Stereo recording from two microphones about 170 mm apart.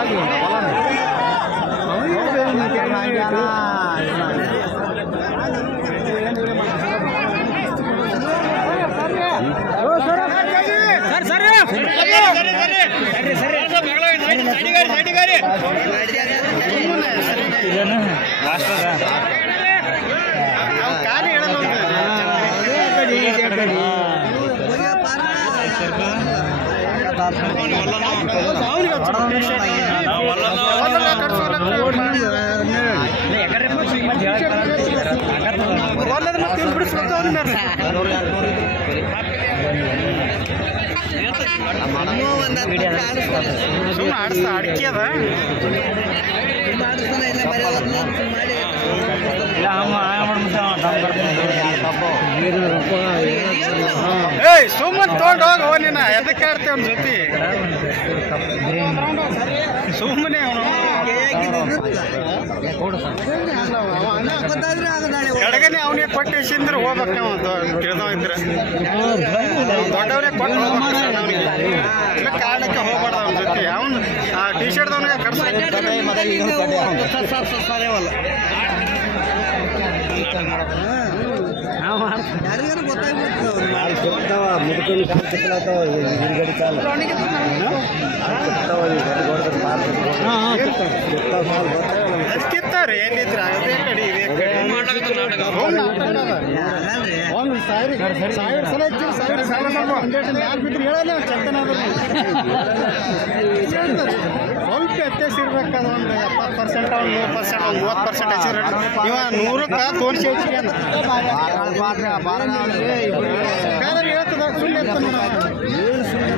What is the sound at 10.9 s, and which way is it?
Chatter, 60° left (ahead or behind).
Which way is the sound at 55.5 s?
15° left (ahead or behind).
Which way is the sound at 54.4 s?
15° left (ahead or behind).